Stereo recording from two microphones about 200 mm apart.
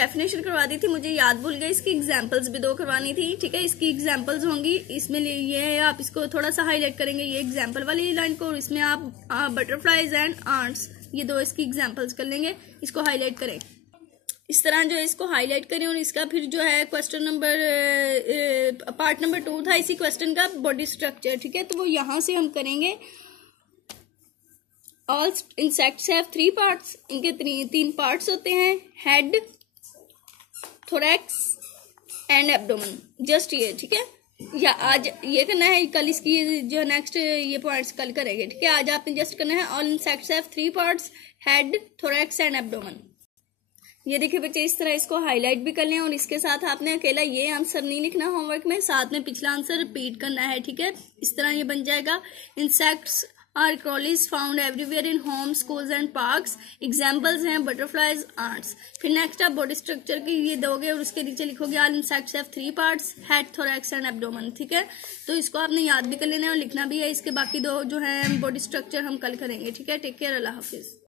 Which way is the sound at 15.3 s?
75° right (ahead or behind).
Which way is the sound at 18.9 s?
70° right (ahead or behind).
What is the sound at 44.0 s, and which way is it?
A woman's voice, 60° right (ahead or behind).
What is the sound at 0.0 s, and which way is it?
A woman's voice, 10° right (ahead or behind).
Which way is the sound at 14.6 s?
65° right (ahead or behind).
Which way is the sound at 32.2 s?
60° right (ahead or behind).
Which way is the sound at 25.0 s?
50° right (ahead or behind).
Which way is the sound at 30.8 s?
55° right (ahead or behind).